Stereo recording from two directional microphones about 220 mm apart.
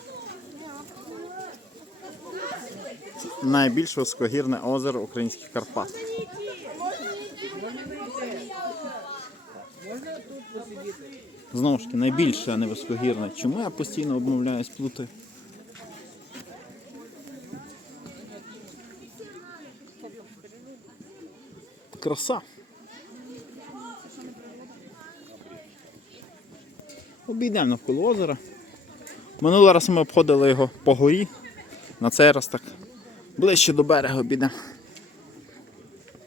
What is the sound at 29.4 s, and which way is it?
Speech, 35° left (ahead or behind).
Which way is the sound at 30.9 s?
35° left (ahead or behind).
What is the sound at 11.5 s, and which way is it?
Speech, 30° left (ahead or behind).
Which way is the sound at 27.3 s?
40° left (ahead or behind).